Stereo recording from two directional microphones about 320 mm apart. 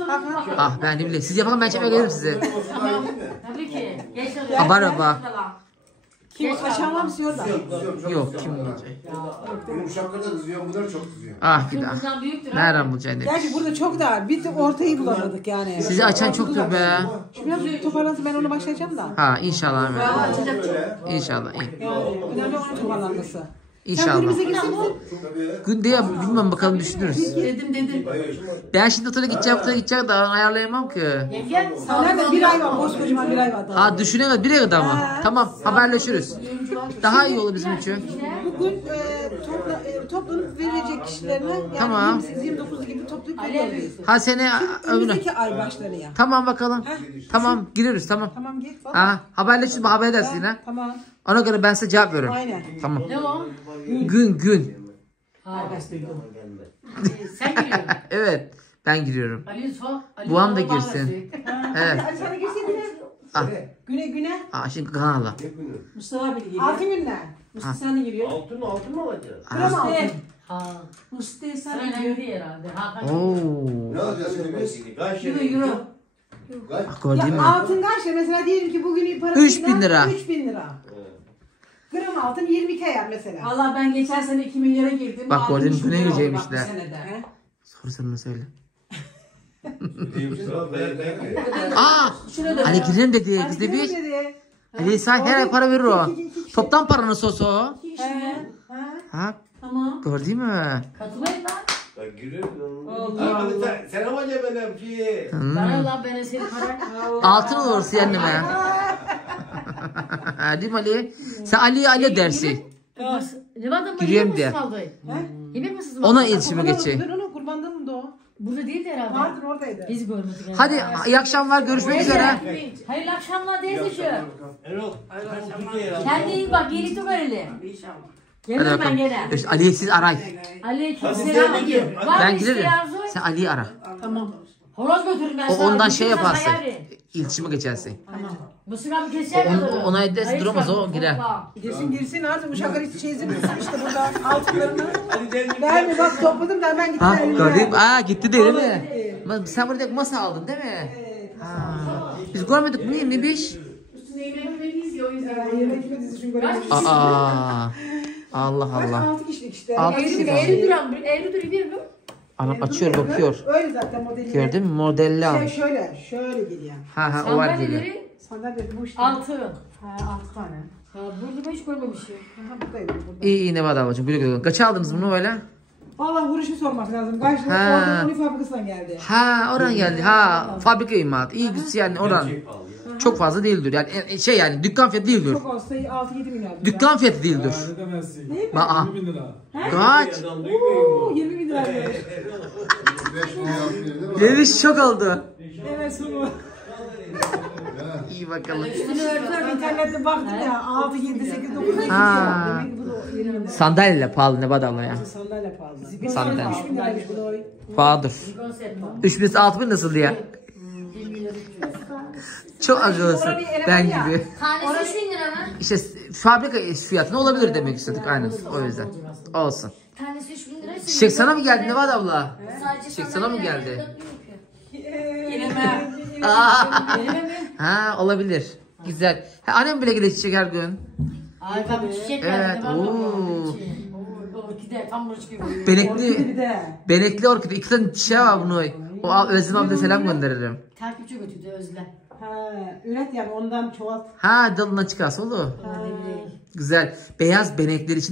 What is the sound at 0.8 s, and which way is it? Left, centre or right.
Speech, centre.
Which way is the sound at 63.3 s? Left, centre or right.
Centre.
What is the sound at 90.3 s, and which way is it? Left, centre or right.
Speech, centre.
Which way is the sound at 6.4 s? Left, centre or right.
Centre.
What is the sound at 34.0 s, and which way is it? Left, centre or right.
Speech, centre.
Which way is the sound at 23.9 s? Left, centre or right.
Centre.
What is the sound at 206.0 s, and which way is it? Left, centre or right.
A woman's voice, centre.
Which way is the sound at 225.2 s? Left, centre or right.
Centre.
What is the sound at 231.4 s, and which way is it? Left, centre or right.
A woman's voice, centre.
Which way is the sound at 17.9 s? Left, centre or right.
Centre.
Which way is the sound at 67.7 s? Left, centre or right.
Centre.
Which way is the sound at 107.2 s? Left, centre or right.
Centre.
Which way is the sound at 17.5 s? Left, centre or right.
Centre.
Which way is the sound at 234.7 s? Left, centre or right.
Centre.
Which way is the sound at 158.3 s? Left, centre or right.
Centre.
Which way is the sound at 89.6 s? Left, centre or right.
Centre.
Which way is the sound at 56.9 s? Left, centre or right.
Centre.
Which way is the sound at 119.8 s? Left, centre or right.
Centre.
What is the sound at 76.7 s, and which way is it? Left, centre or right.
A woman's voice, centre.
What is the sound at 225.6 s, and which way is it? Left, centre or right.
Speech, centre.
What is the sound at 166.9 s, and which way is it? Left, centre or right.
Speech, centre.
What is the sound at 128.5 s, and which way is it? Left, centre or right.
A woman's voice, centre.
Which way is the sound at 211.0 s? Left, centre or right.
Centre.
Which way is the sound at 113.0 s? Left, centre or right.
Centre.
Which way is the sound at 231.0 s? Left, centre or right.
Centre.